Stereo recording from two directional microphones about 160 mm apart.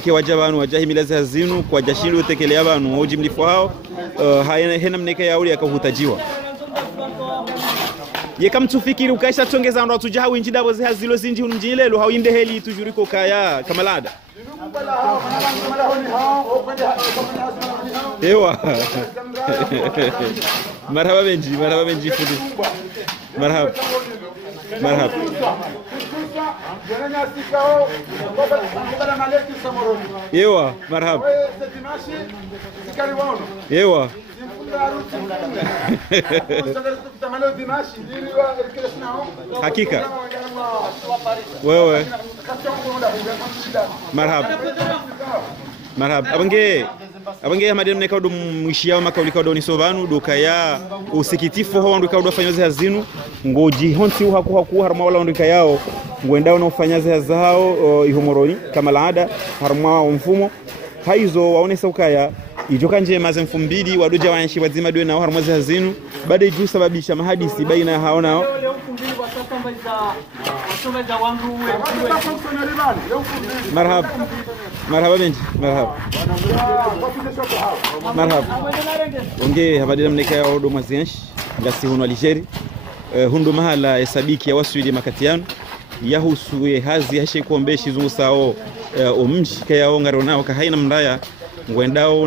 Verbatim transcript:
kiwaja abantu wajahimiliza hazinu kwa jashili utekele abantu hoji mlifu hao uh, hena mneka ya uli yakahutajiwa yeka mtufikiri ukaisha tongeza ndo tujaha winji dabo ze hazilo zinji unjilelo hawinde heli tujuriko kaya kamalada ewa marhaba benji marhaba benji fudi marhaba marhaba ewa marhaba ewa hakika wewe marhaba marhaba abange abange hamadem ne kawdo mwishiya makawli kawdo ni sobanu dokaya usikitifu ho ndo kawdo fanyoze hazinu ngoji honsi uhaku haku harma wala ndo kayao ngwenda na ufanyaze hazao ihomoroni kama laada harma mfumo haizo waonesa ukaya ijoka nje maze mfumo mbili wadoja wanshi wazima dwe na harma hazinu baada iju sababisha mahadisi baina hao nao marhaba marhaba benji marhaba marhaba onge habadila mneka ya odo mazianshi ngasi huno aligeri uh, hundo mahala hesabiki ya waswidi makatiano yahusu ye hazi hashe kuombeshi zungu sao uh, omji kaya onga ronao kahaina mndaya ngwendao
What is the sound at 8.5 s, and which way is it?
Speech, 70° right (ahead or behind).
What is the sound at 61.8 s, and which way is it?
A man's voice, 75° right (ahead or behind).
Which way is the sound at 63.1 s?
90° right.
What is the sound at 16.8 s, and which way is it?
Speech, 5° left (ahead or behind).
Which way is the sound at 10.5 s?
60° right (ahead or behind).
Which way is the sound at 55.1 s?
10° right (ahead or behind).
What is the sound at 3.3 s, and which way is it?
Speech, 70° right (ahead or behind).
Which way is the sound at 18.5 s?
65° right (ahead or behind).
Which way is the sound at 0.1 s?
25° right (ahead or behind).